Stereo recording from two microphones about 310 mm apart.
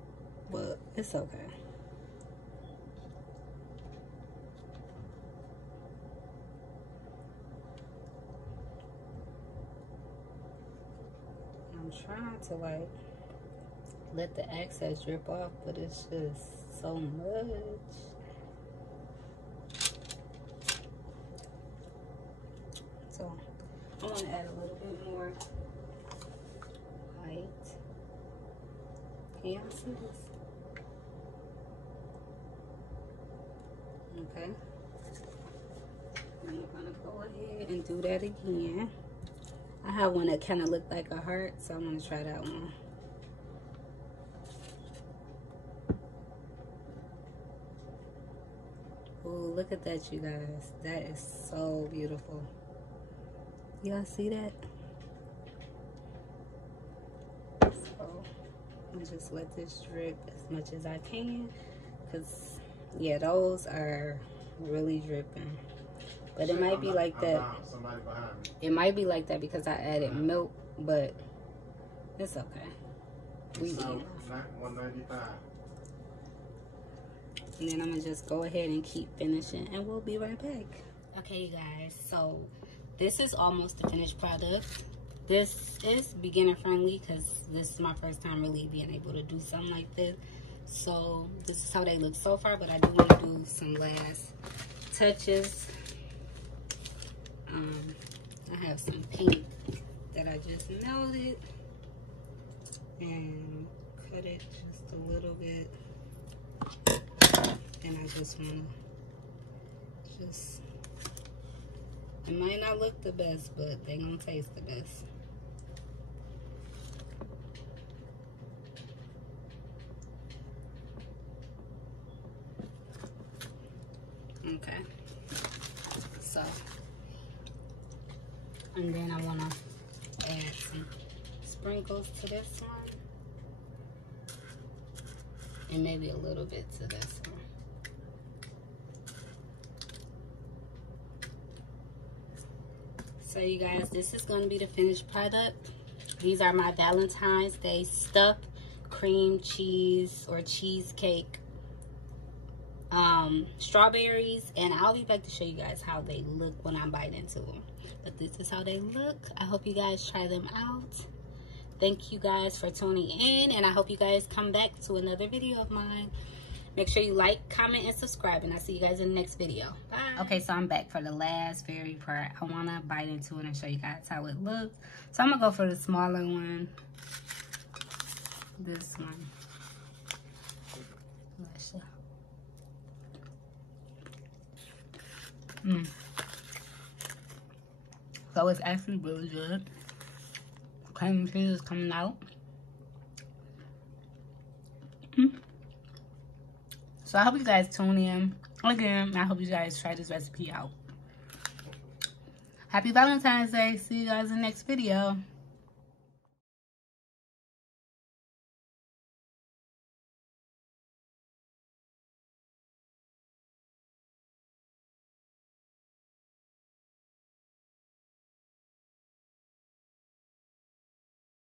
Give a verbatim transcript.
but it's okay. I'm trying to like let the excess drip off, but it's just so much. So I want to add a little bit more white. Can y'all see this? Okay. I'm gonna go ahead and do that again. I have one that kind of looked like a heart, so I'm gonna try that one. Ooh, look at that, you guys. That is so beautiful. Y'all see that? So I'm just let this drip as much as I can, because yeah, those are really dripping. But it might be like that. It might be like that because I added milk, but it's okay. We eat. And then I'm gonna just go ahead and keep finishing, and we'll be right back. Okay, you guys, so this is almost the finished product. This is beginner friendly because this is my first time really being able to do something like this. So this is how they look so far, but I do want to do some last touches. Um, I have some paint that I just melted and cut it just a little bit. And I just want to just, it might not look the best, but they're going to taste the best. Okay. So, and then I want to add some sprinkles to this one. And maybe a little bit to this one. So you guys, this is going to be the finished product. These are my Valentine's Day stuffed cream cheese or cheesecake um, strawberries. And I'll be back to show you guys how they look when I bite into them. But this is how they look. I hope you guys try them out. Thank you guys for tuning in, and I hope you guys come back to another video of mine. Make sure you like, comment, and subscribe, and I'll see you guys in the next video. Bye. Okay, so I'm back for the last very part. I want to bite into it and show you guys how it looks. So I'm going to go for the smaller one. This one. Let's show. Mm. So it's actually really good. Cream cheese is coming out. Mm. So I hope you guys tune in. Again, I hope you guys try this recipe out. Happy Valentine's Day. See you guys in the next video.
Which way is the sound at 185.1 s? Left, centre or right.
Centre.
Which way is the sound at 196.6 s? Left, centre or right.
Centre.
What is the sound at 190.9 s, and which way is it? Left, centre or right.
Speech, centre.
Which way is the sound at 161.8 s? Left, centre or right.
Centre.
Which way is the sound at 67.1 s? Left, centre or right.
Centre.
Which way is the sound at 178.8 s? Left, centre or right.
Centre.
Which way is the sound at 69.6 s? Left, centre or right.
Left.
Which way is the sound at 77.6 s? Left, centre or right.
Centre.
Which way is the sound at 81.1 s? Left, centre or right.
Left.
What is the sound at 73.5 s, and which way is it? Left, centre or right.
Speech, centre.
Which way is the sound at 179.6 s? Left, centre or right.
Centre.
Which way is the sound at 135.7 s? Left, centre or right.
Left.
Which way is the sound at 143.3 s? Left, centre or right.
Left.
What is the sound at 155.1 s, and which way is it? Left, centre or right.
Speech, centre.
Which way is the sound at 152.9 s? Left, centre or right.
Centre.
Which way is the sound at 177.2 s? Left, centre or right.
Centre.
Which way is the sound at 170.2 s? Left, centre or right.
Centre.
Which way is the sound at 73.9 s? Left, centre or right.
Centre.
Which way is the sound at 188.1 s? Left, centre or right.
Centre.